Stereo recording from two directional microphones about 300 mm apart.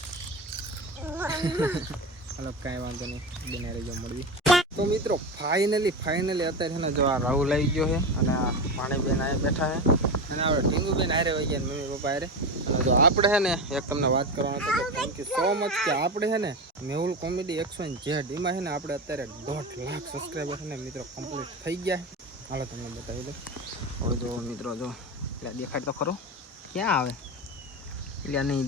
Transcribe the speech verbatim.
હાલો કાંઈ વાંધો નહીં, બેને રહેજો મળવી. તો મિત્રો ફાઇનલી ફાઇનલી અત્યારે છે ને જો આ રાહુલ આવી ગયો છે અને આ પાણીબેન અહીં બેઠા છે અને આપણે ઢીંગુબેન હારે વહી ગયા મમ્મી પપ્પા હારે. અને જો આપણે છે ને એક તમને વાત કરવાનું હતું કે થેન્ક યુ સો મચ કે આપણે છે ને મેહુલ કોમેડી એકસો જેડ એમાં છે ને આપણે અત્યારે દોઢ લાખ સબસ્ક્રાઈબર છે ને મિત્રો કમ્પ્લીટ થઈ ગયા છે. હાલો તમને બતાવી દો. હવે જો મિત્રો જો એટલે દેખાડ તો ખરો ક્યાં આવે એટલે નહીં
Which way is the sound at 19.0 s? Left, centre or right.
Centre.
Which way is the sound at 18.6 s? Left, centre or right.
Right.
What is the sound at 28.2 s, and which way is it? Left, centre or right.
Speech, centre.